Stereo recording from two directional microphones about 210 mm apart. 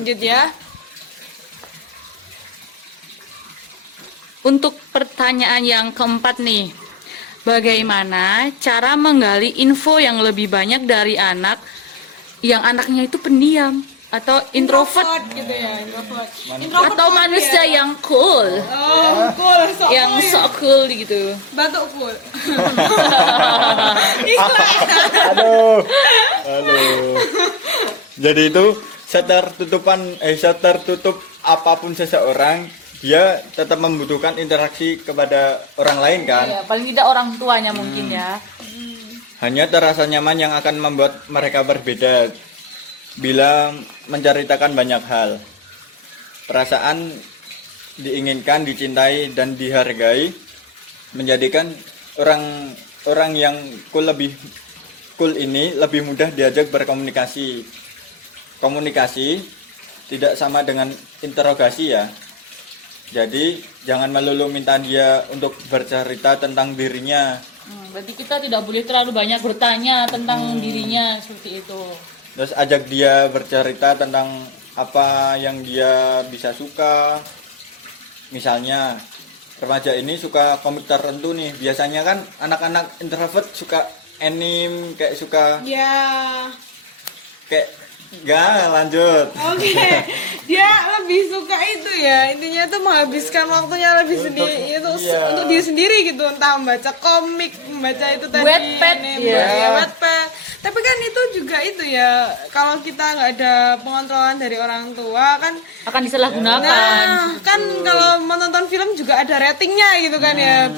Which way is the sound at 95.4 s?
50° left (ahead or behind).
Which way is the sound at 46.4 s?
50° left (ahead or behind).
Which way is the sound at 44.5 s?
45° left (ahead or behind).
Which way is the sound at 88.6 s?
55° left (ahead or behind).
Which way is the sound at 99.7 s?
50° left (ahead or behind).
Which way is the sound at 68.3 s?
20° left (ahead or behind).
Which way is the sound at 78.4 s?
50° left (ahead or behind).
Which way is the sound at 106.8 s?
55° left (ahead or behind).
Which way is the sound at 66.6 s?
50° left (ahead or behind).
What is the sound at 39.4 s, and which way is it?
A man's voice, 50° left (ahead or behind).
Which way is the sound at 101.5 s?
55° left (ahead or behind).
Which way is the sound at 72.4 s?
40° left (ahead or behind).